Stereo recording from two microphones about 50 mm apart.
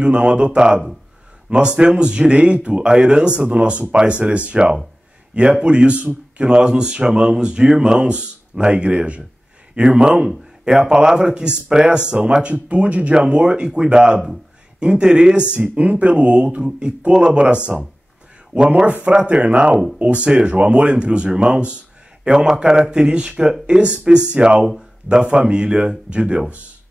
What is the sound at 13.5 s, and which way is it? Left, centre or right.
Speech, centre.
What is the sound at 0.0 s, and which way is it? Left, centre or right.
Speech, right.